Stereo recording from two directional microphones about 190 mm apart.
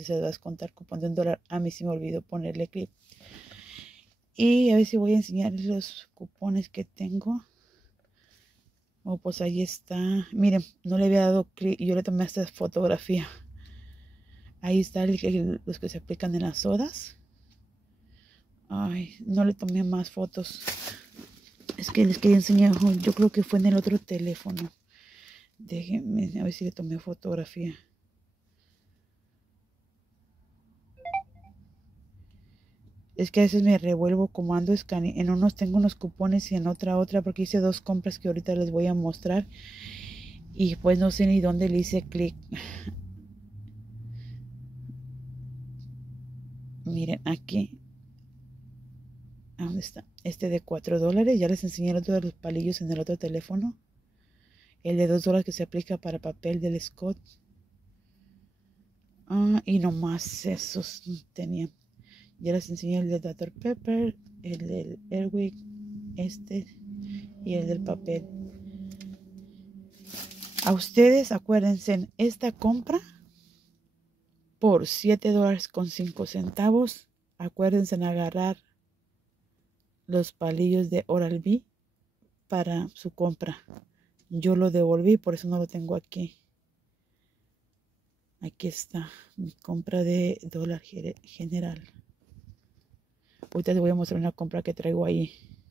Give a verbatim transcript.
se va a descontar cupón de un dólar. A mí sí me olvidó ponerle clip. Y a ver si voy a enseñar los cupones que tengo. Oh, pues ahí está. Miren, no le había dado clic y yo le tomé esta fotografía. Ahí está el, el, los que se aplican en las sodas. Ay, no le tomé más fotos. Es que les quería enseñar. Yo creo que fue en el otro teléfono. Déjenme a ver si le tomé fotografía. Es que a veces me revuelvo como ando escaneando. En unos tengo unos cupones y en otra otra. Porque hice dos compras que ahorita les voy a mostrar. Y pues no sé ni dónde le hice clic. Miren aquí. ¿Dónde está? Este de cuatro dólares. Ya les enseñé el otro de los palillos en el otro teléfono. El de dos dólares que se aplica para papel del Scott. Ah, y nomás esos tenían. Ya les enseñé el de doctor Pepper, el del Airwick, este y el del papel. A ustedes, acuérdense, esta compra por siete dólares con cinco centavos. Acuérdense en agarrar los palillos de Oral-B para su compra. Yo lo devolví, por eso no lo tengo aquí. Aquí está mi compra de dólar general. Ahorita les voy a mostrar una compra que traigo ahí.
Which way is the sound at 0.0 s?
5° left (ahead or behind).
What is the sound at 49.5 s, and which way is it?
Speech, 5° left (ahead or behind).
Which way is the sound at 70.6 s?
Centre (ahead or behind).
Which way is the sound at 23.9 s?
5° left (ahead or behind).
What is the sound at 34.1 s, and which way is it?
Speech, 10° right (ahead or behind).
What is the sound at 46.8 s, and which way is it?
Speech, 5° left (ahead or behind).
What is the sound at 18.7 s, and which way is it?
Speech, 5° left (ahead or behind).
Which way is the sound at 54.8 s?
5° left (ahead or behind).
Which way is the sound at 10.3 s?
5° left (ahead or behind).